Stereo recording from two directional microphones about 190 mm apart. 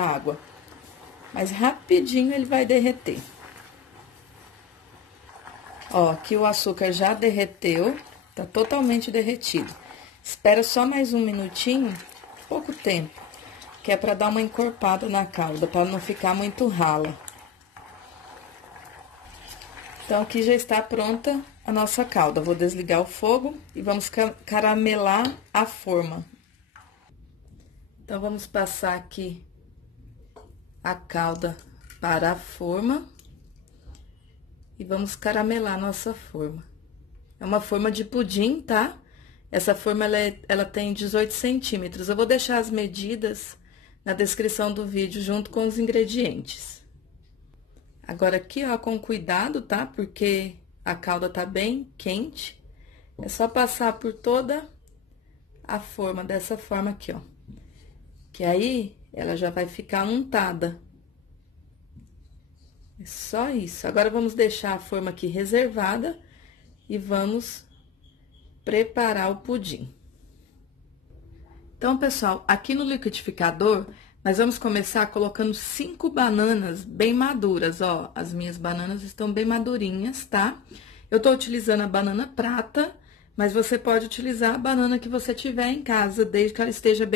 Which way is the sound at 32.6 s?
40° left (ahead or behind).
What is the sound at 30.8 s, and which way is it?
Speech, 40° left (ahead or behind).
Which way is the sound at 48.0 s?
40° left (ahead or behind).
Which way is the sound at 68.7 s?
40° left (ahead or behind).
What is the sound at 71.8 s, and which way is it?
Speech, 40° left (ahead or behind).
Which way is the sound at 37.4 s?
35° left (ahead or behind).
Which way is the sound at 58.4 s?
35° left (ahead or behind).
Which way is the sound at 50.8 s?
35° left (ahead or behind).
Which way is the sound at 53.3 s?
35° left (ahead or behind).